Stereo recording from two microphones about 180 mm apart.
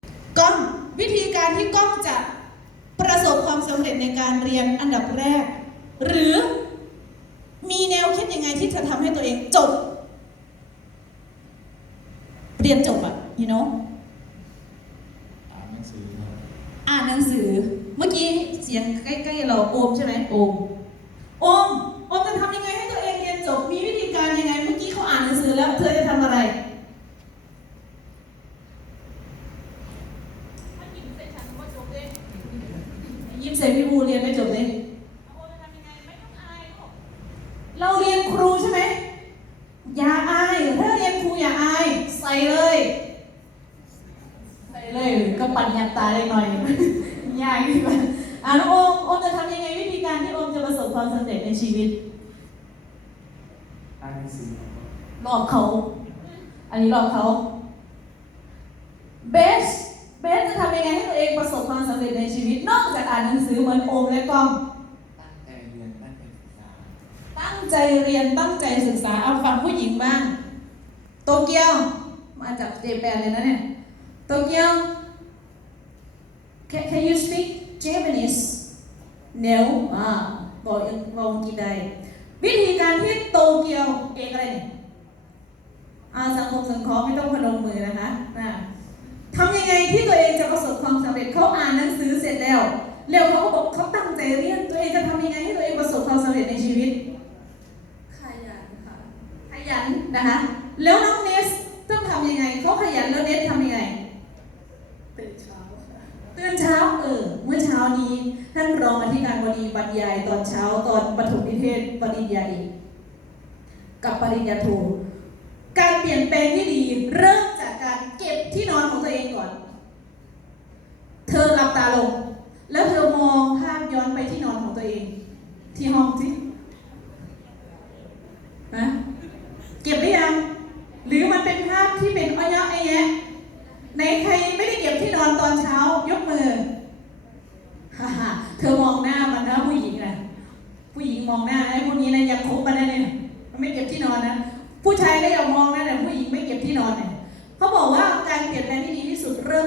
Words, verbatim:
ก้องวิธีการที่ก้องจะประสบความสำเร็จในการเรียนอันดับแรกหรือมีแนวคิดยังไงที่จะทำให้ตัวเองจบเรียนจบอะ you know อ่านหนังสืออ่านหนังสือเมื่อกี้เสียงใกล้ๆเราโอมใช่ไหมโอมโอมโอมจะทำยังไงให้ตัวเองเรียนจบมีวิธีการยังไงเมื่อกี้เขาอ่านหนังสือแล้วเธอจะทำอะไรยิ้มใส่พี่มูเรียนไม่จบเลยเราเรียนครูใช่ไหมอย่าอายถ้าเรียนครูอย่าอายใส่เลยใส่เลยก็ปั่นยันตาได้หน่อยยากดีกว่าอ่ะโอมโอมจะทำยังไงวิธีการที่โอมจะประสบความสำเร็จในชีวิตอ่านหนังสือหลอกเขาอันนี้หลอกเขาเบสเบสจะทำยังไงให้ตัวเองประสบความสำเร็จในชีวิตนอกจากอ่านหนังสือเหมือนโอมและกล้องตั้งใจเรียนตั้งใจศึกษาตั้งใจเรียนตั้งใจศึกษาเอาฝั่งผู้หญิงบ้างโตเกียวมาจากเจแปนเลยนะเนี่ยโตเกียว can can you speak Japanese no อ่าบอกบอกกี่ได้วิธีการที่โตเกียวเอกอะไรเนี่ยอ่าสังคมสังเคราะห์ไม่ต้องพนมมือนะคะนะทำยังไงที่ตัวเองจะประสบความสำเร็จเขาอ่านหนังสือเสร็จแล้วแล้วเขาบอกเขาตั้งใจเรียนตัวเองจะทำยังไงให้ตัวเองประสบความสำเร็จในชีวิตขยันค่ะขยันนะคะแล้วน้องเนสต้องทำยังไงเขาขยันแล้วเนสทำยังไงตื่นเช้าค่ะตื่นเช้าเออเมื่อเช้านี้ท่านรองอธิการบดีบรรยายตอนเช้าตอนปฐมนิเทศปริญญาเอกกับปริญญาโทการเปลี่ยนแปลงที่ดีเริ่มจากการเก็บที่นอนของตัวเองก่อนเธอหลับตาลงแล้วเธอมองภาพย้อนไปที่นอนของตัวเองที่ห้องสินะเก็บหรือยังหรือมันเป็นภาพที่เป็นอ้อยๆไอ้แยะในใครไม่ได้เก็บที่นอนตอนเช้ายกมือฮ่าฮ่าเธอมองหน้ามันนะผู้หญิงนะผู้หญิงมองหน้าไอ้พวกนี้นะอย่าคบมันนะเนี่ยมันไม่เก็บที่นอนนะผู้ชายก็อย่ามองนะแต่ผู้หญิงไม่เก็บที่นอนเนี่ยเขาบอกว่าการเปลี่ยนแปลงที่ดีที่สุดเริ่ม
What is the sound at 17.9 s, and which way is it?
A woman's voice, 50° right (ahead or behind).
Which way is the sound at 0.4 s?
50° right (ahead or behind).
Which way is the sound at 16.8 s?
40° right (ahead or behind).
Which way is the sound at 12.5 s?
35° right (ahead or behind).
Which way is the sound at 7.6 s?
35° right (ahead or behind).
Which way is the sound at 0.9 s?
50° right (ahead or behind).